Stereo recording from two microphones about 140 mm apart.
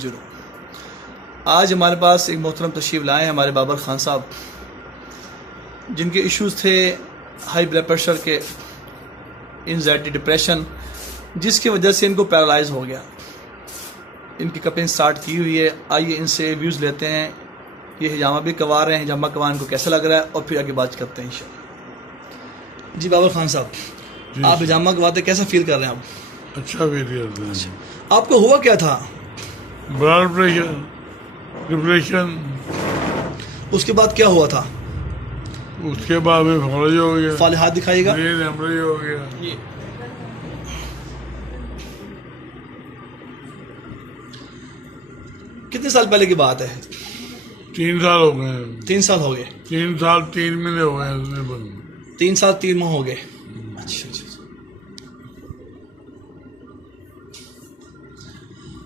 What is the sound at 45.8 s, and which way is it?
A man's voice, 60° right (ahead or behind).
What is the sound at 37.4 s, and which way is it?
A man's voice, 80° right.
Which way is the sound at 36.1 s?
5° right (ahead or behind).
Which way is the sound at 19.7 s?
20° right (ahead or behind).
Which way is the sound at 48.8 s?
85° right.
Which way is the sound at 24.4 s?
90° right.